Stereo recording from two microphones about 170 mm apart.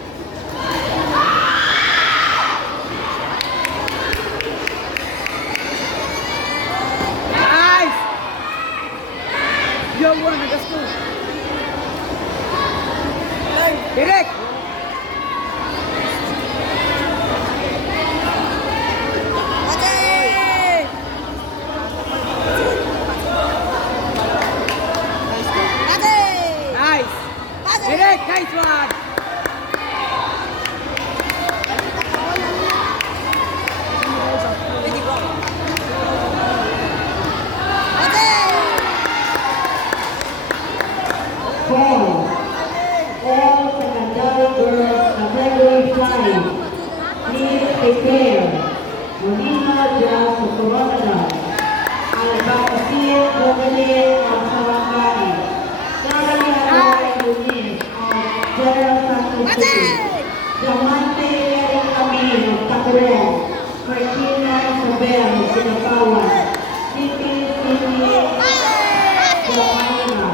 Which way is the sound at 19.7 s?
50° right (ahead or behind).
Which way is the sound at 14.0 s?
65° left (ahead or behind).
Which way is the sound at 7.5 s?
65° left (ahead or behind).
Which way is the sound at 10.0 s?
70° left (ahead or behind).